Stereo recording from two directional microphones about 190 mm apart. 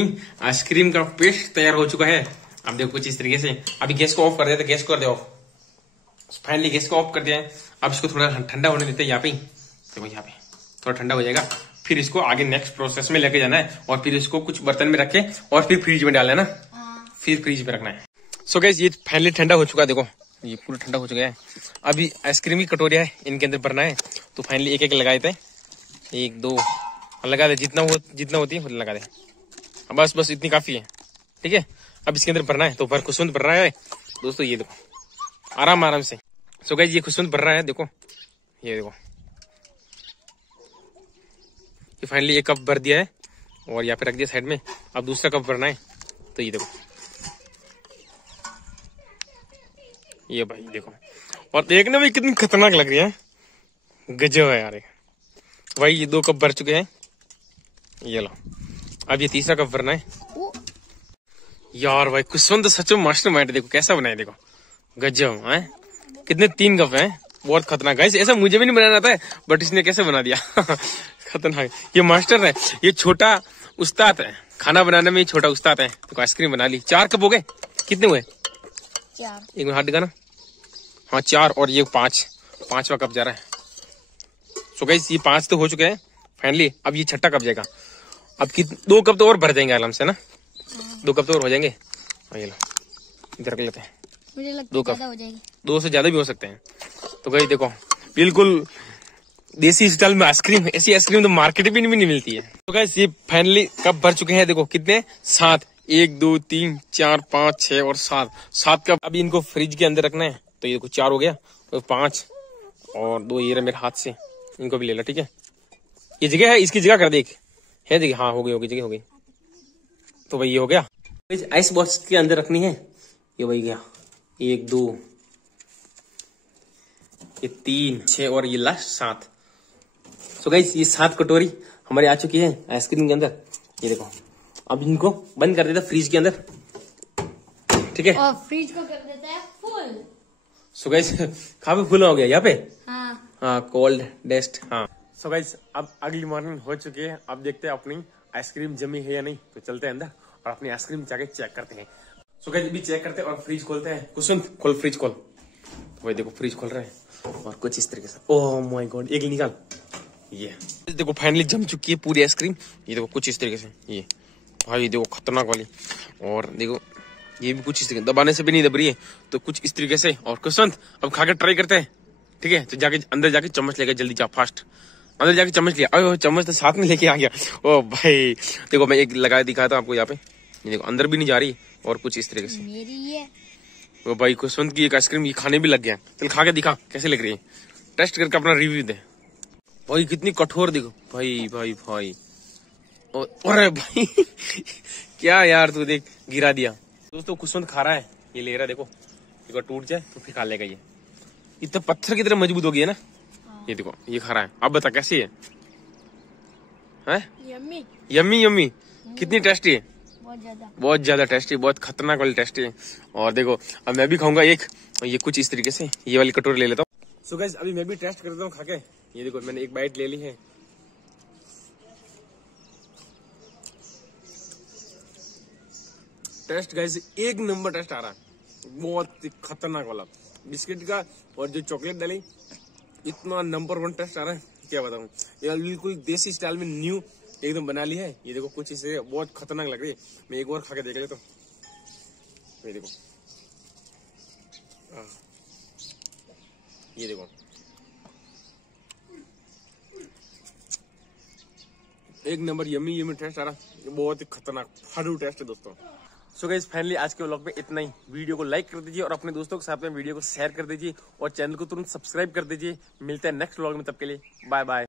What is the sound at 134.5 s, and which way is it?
A man's voice, 15° left (ahead or behind).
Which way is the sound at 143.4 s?
Centre (ahead or behind).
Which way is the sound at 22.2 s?
10° right (ahead or behind).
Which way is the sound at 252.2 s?
10° right (ahead or behind).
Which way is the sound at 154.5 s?
Centre (ahead or behind).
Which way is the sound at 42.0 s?
Centre (ahead or behind).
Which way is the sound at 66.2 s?
10° right (ahead or behind).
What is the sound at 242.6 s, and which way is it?
A man's voice, 15° right (ahead or behind).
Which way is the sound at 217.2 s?
15° right (ahead or behind).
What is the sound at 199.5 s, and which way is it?
Speech, 5° left (ahead or behind).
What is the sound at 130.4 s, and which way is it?
Speech, 5° right (ahead or behind).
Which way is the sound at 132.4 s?
10° left (ahead or behind).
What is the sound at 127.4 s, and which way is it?
Speech, 5° left (ahead or behind).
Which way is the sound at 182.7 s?
50° left (ahead or behind).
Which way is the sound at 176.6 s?
5° right (ahead or behind).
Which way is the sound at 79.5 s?
5° right (ahead or behind).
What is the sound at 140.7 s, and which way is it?
A man's voice, centre (ahead or behind).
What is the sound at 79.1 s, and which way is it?
Dishes, 15° left (ahead or behind).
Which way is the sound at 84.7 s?
Centre (ahead or behind).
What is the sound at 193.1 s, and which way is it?
Speech, centre (ahead or behind).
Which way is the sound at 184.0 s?
Centre (ahead or behind).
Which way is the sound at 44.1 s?
5° right (ahead or behind).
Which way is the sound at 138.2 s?
65° right (ahead or behind).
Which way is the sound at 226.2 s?
10° right (ahead or behind).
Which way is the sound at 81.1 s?
Centre (ahead or behind).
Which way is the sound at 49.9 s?
5° right (ahead or behind).